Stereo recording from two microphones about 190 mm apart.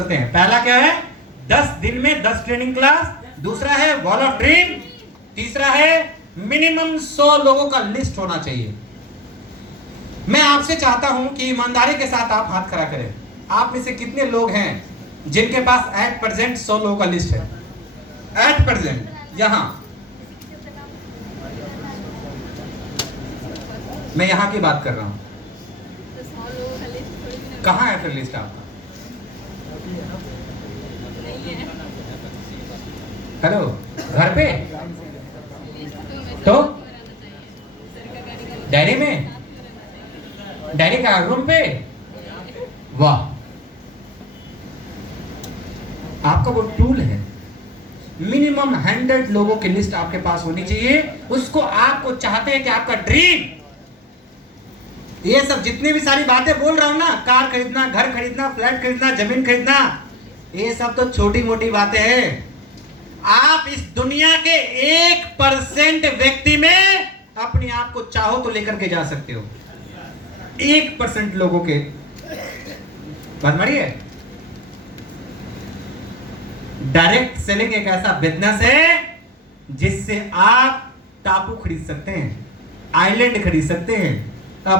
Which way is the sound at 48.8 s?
60° right (ahead or behind).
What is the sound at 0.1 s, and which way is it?
Speech, 45° right (ahead or behind).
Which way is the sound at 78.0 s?
65° right (ahead or behind).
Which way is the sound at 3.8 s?
60° right (ahead or behind).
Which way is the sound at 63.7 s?
65° right (ahead or behind).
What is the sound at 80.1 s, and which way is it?
Speech, 60° right (ahead or behind).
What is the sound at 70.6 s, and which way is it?
Speech, 65° right (ahead or behind).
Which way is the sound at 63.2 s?
60° right (ahead or behind).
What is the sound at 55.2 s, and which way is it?
A man's voice, 65° right (ahead or behind).